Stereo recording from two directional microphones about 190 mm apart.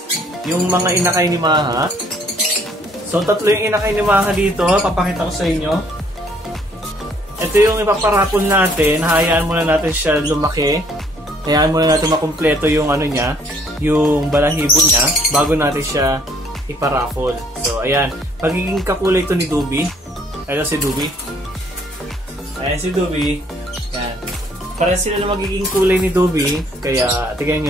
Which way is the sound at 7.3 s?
15° right (ahead or behind).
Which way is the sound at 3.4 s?
15° right (ahead or behind).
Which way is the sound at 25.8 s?
10° right (ahead or behind).